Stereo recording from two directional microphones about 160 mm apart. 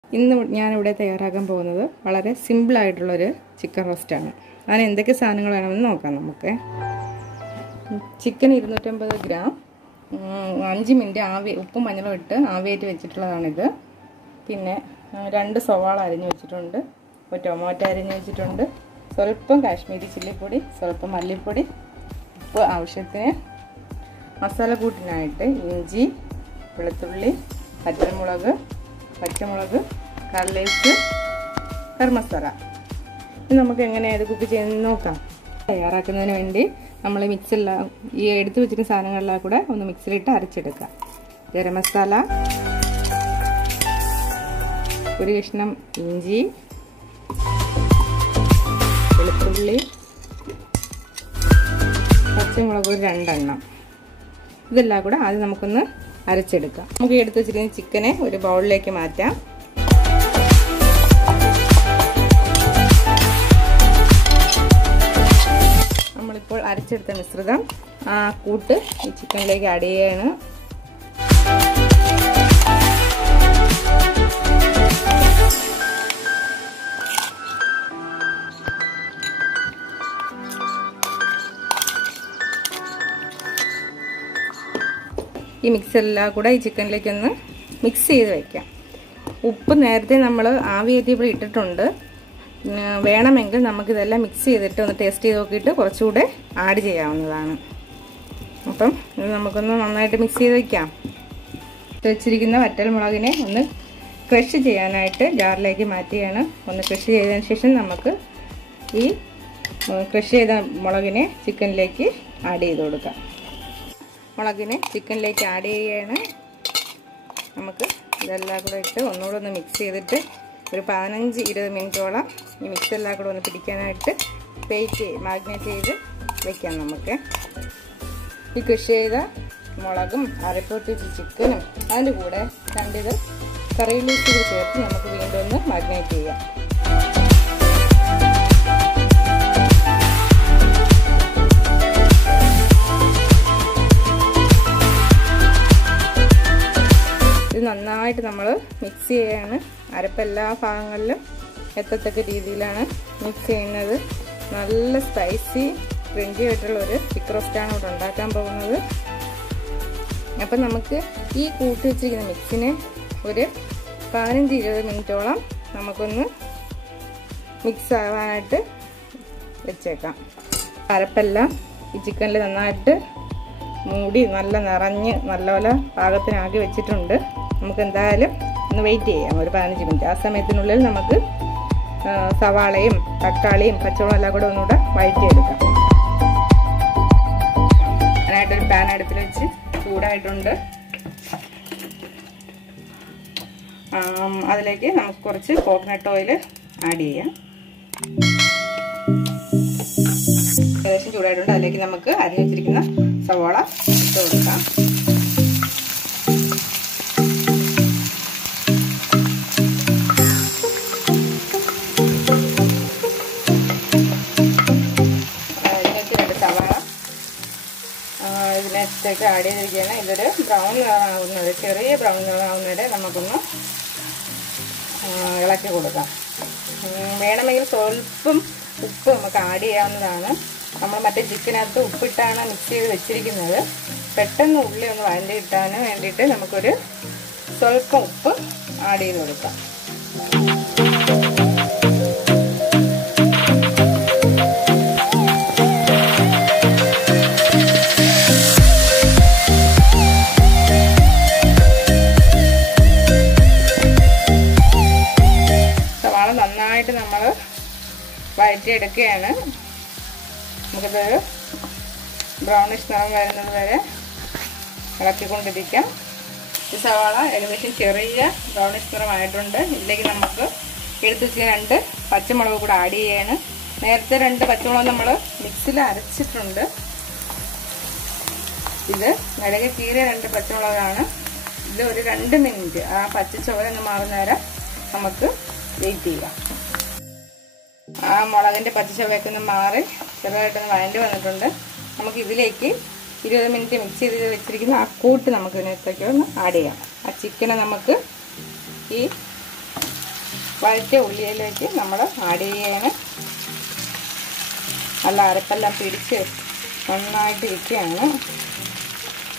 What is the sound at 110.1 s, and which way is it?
Speech, 70° right (ahead or behind).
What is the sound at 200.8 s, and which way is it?
Speech, 40° left (ahead or behind).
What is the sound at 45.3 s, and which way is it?
A woman's voice, 35° right (ahead or behind).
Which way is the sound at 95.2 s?
25° right (ahead or behind).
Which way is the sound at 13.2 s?
30° right (ahead or behind).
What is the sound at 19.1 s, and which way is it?
Speech, 35° right (ahead or behind).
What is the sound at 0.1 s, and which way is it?
Speech, 55° right (ahead or behind).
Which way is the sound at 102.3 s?
60° right (ahead or behind).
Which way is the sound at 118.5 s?
20° left (ahead or behind).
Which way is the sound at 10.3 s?
20° right (ahead or behind).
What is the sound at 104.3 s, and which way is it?
Speech, 70° right (ahead or behind).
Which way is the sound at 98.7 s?
15° right (ahead or behind).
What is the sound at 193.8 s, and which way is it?
Speech, 45° left (ahead or behind).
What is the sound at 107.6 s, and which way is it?
Speech, 60° right (ahead or behind).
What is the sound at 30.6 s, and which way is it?
Bell, centre (ahead or behind).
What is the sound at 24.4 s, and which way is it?
A woman's voice, 30° right (ahead or behind).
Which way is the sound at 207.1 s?
Centre (ahead or behind).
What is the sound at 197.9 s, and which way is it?
Music, centre (ahead or behind).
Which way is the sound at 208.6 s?
Centre (ahead or behind).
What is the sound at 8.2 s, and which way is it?
Speech, 35° right (ahead or behind).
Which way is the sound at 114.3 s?
25° left (ahead or behind).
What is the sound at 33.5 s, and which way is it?
A woman's voice, 25° right (ahead or behind).